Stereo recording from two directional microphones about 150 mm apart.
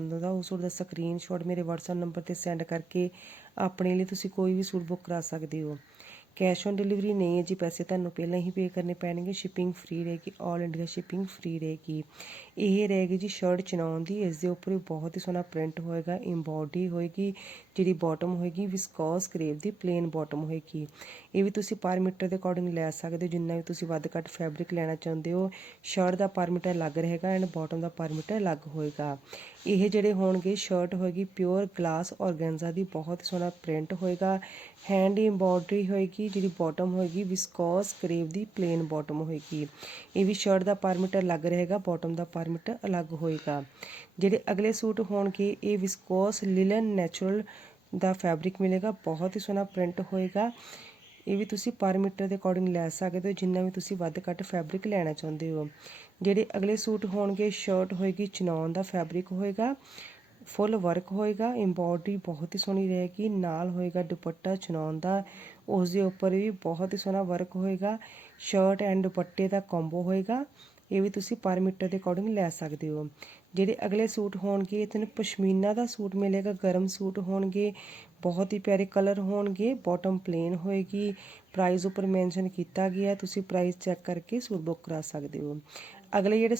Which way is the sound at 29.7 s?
10° right (ahead or behind).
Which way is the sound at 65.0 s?
10° right (ahead or behind).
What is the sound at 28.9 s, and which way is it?
Speech, 20° right (ahead or behind).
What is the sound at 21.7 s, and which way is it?
Speech, 10° right (ahead or behind).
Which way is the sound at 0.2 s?
5° right (ahead or behind).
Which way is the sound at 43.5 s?
10° right (ahead or behind).